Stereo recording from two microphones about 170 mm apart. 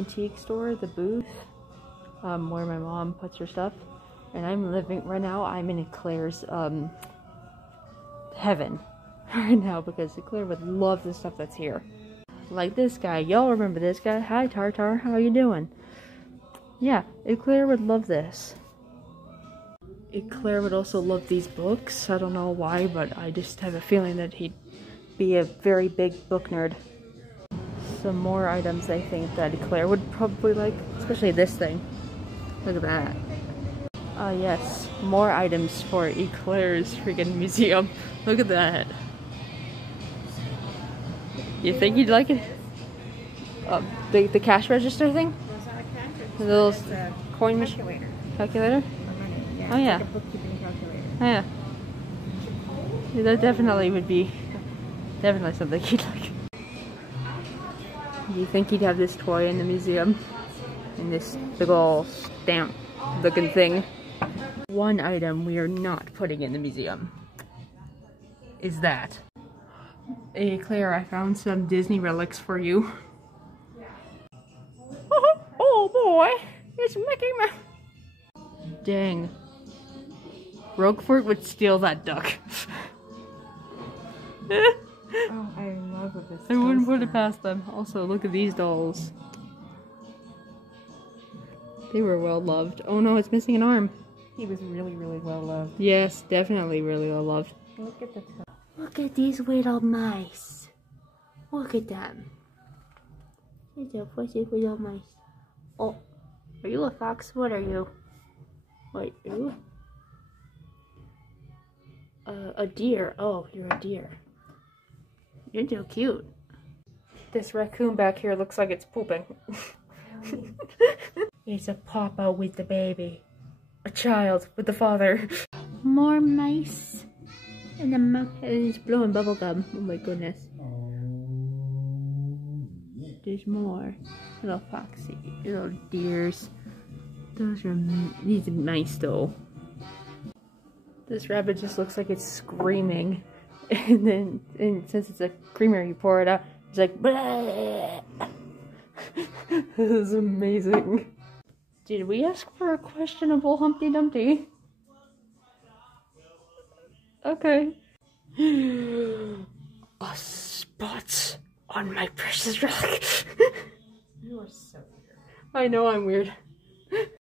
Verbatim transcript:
antique store, the booth, um, where my mom puts her stuff. And I'm living, right now I'm in Claire's um, heaven right now because Claire would love the stuff that's here. Like this guy, y'all remember this guy? Hi Tartar, how you doing? Yeah, Eclair would love this. Eclair would also love these books. I don't know why, but I just have a feeling that he'd be a very big book nerd. Some more items I think that Eclair would probably like, especially this thing. Look at that. Ah uh, yes, more items for Eclair's freaking museum. Look at that. You think you'd like it? Uh, the, the cash register thing? That's not a cash register. The little it's a coin machine? Calculator. Calculator? Yeah, oh yeah. Like a bookkeeping calculator. Oh yeah. Yeah. That definitely would be, definitely something he'd like. Do you think he'd have this toy in the museum? And this big ol' stamp looking thing? One item we are not putting in the museum is that. Hey Claire, I found some Disney relics for you. Oh, oh boy, it's Mickey Mouse. Dang. Roquefort would steal that duck. Oh, I love this. I wouldn't put it past them. Also, look at these dolls. They were well loved. Oh no, it's missing an arm. He was really, really well loved. Yes, definitely really well loved. Look at the top. Look at these little mice. Look at them. These are precious little mice. Oh, are you a fox? What are you? Wait, are you? Uh, a deer. Oh, you're a deer. You're so cute. This raccoon back here looks like it's pooping. It's a papa with the baby. A child with the father. More mice. And the mouth is blowing bubble gum. Oh my goodness. There's more. Little foxy, little deers. Those are these are nice though. This rabbit just looks like it's screaming, and then and since it's a creamer, you pour it out. It's like bleh. This is amazing. Did we ask for a questionable Humpty Dumpty? Okay. A spot on my precious relic. You are so weird. I know I'm weird.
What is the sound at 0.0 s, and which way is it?
A woman's voice, 15° left (ahead or behind).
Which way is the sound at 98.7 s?
15° left (ahead or behind).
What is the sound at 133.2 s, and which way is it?
Speech, 10° left (ahead or behind).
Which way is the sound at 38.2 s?
20° right (ahead or behind).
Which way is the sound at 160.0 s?
Centre (ahead or behind).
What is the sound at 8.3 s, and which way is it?
A woman's voice, 10° left (ahead or behind).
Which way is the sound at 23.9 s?
10° right (ahead or behind).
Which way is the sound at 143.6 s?
10° left (ahead or behind).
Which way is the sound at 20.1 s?
15° right (ahead or behind).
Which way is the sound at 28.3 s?
5° left (ahead or behind).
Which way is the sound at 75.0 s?
10° left (ahead or behind).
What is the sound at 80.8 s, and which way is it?
Speech, centre (ahead or behind).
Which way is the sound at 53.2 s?
5° right (ahead or behind).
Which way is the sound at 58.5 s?
15° left (ahead or behind).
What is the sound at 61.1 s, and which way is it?
Speech, 15° left (ahead or behind).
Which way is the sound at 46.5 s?
Centre (ahead or behind).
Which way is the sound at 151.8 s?
5° right (ahead or behind).